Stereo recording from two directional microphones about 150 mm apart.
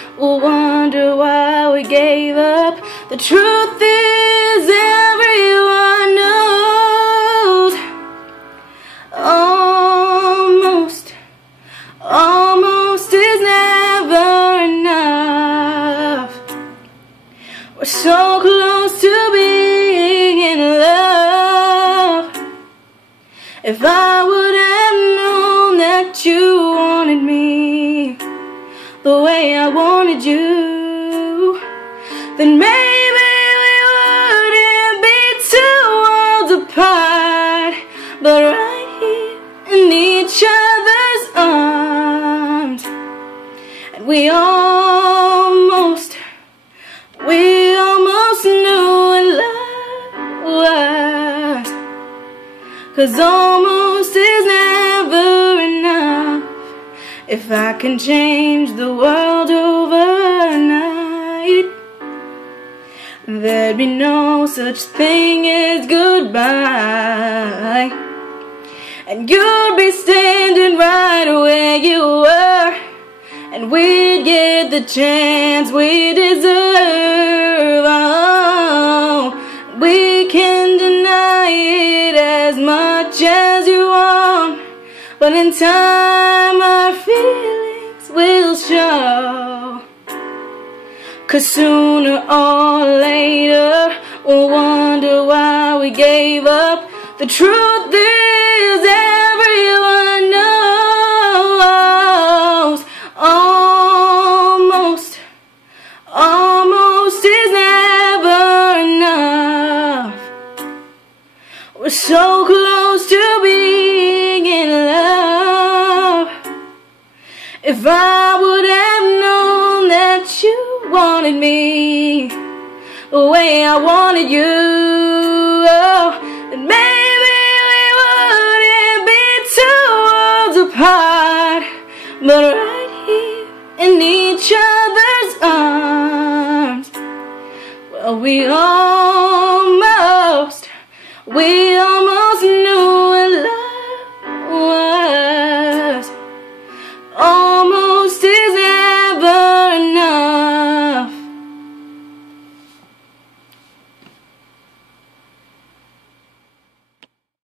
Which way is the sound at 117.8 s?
10° left (ahead or behind).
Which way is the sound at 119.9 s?
10° left (ahead or behind).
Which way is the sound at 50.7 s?
5° left (ahead or behind).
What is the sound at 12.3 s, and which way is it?
Music, 10° left (ahead or behind).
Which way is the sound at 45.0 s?
10° left (ahead or behind).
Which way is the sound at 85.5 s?
10° left (ahead or behind).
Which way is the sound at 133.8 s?
10° left (ahead or behind).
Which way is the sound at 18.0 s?
10° left (ahead or behind).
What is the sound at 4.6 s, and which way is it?
Music, 10° left (ahead or behind).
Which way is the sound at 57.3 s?
10° left (ahead or behind).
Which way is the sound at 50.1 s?
25° right (ahead or behind).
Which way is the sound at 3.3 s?
10° left (ahead or behind).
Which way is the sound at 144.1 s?
25° right (ahead or behind).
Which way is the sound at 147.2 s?
10° left (ahead or behind).